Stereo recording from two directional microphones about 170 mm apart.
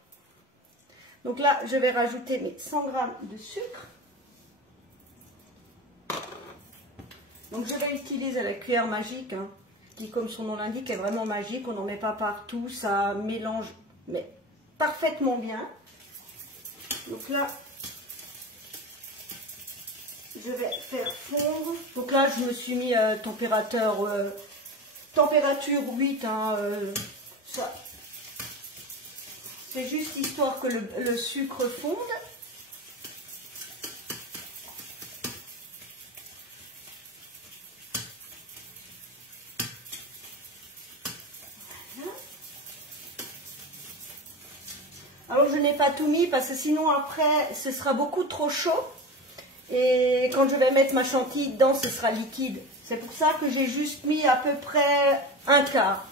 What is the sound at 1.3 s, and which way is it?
Speech, 25° right (ahead or behind).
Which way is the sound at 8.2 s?
25° right (ahead or behind).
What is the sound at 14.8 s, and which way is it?
A woman's voice, 25° right (ahead or behind).